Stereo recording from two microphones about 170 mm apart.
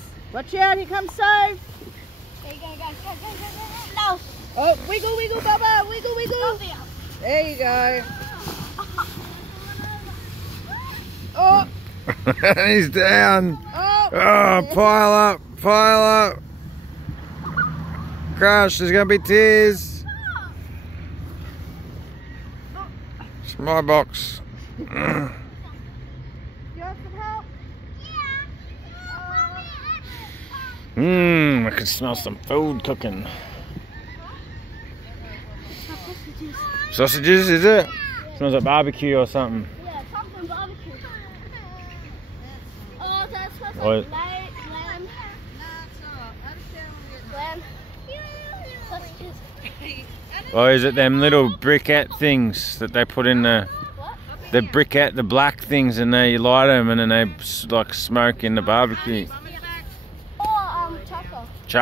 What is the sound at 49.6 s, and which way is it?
Speech, 65° left (ahead or behind).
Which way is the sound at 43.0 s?
30° right (ahead or behind).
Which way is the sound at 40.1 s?
30° right (ahead or behind).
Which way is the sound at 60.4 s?
20° left (ahead or behind).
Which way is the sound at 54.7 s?
20° left (ahead or behind).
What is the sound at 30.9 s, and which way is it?
Speech, centre (ahead or behind).